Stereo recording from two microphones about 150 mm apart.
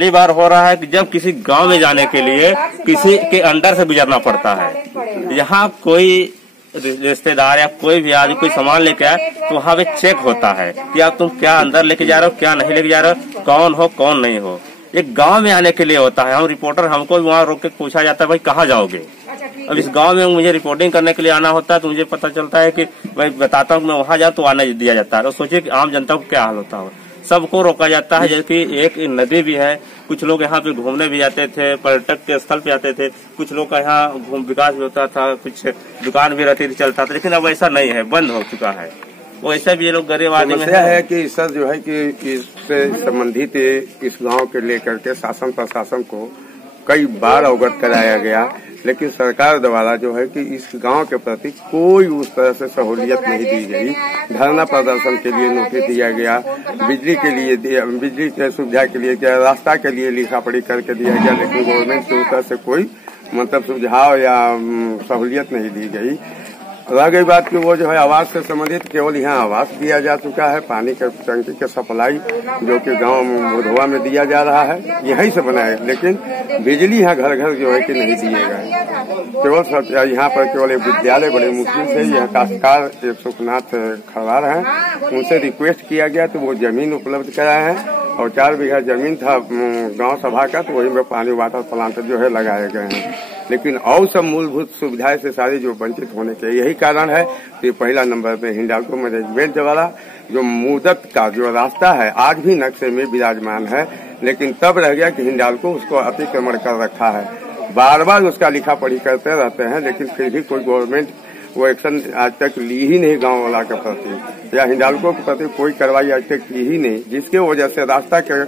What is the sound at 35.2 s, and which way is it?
Speech, 5° left (ahead or behind).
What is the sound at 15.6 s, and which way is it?
A man's voice, 30° left (ahead or behind).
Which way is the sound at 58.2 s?
10° right (ahead or behind).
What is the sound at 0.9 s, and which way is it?
A man's voice, 30° left (ahead or behind).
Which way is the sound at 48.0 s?
10° right (ahead or behind).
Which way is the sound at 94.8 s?
10° right (ahead or behind).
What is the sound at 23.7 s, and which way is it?
A man's voice, 30° left (ahead or behind).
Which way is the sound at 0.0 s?
25° left (ahead or behind).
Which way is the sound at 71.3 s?
5° right (ahead or behind).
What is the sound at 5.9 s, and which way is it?
Speech, 50° left (ahead or behind).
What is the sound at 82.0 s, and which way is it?
A man's voice, 10° right (ahead or behind).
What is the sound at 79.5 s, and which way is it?
A man's voice, 10° right (ahead or behind).